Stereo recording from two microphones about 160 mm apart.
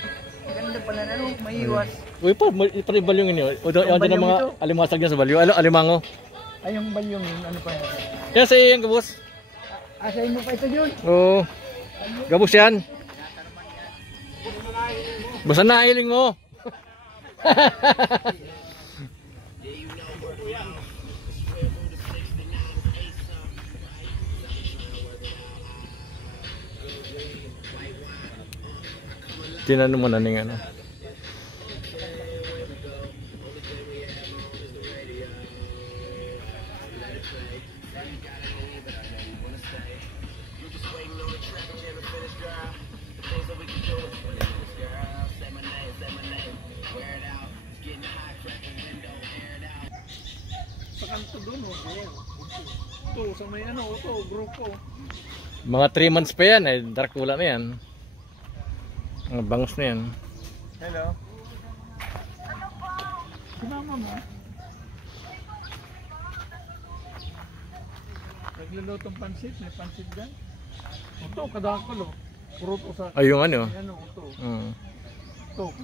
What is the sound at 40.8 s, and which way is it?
Music, 35° left (ahead or behind).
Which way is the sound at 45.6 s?
15° right (ahead or behind).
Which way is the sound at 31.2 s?
90° left.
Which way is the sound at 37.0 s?
90° left.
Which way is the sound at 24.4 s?
45° left (ahead or behind).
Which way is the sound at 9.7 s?
80° left.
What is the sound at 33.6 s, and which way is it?
Music, 90° left.